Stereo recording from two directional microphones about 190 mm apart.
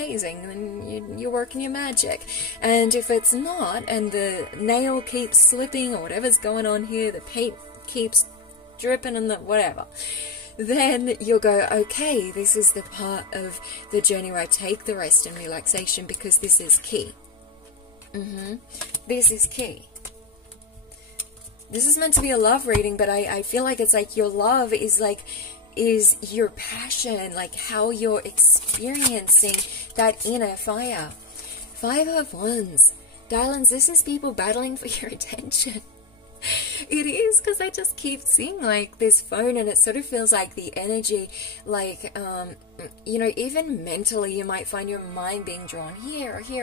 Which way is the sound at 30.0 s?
50° left (ahead or behind).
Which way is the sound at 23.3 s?
50° left (ahead or behind).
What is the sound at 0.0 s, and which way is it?
A woman's voice, 50° left (ahead or behind).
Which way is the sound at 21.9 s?
55° left (ahead or behind).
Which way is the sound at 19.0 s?
60° left (ahead or behind).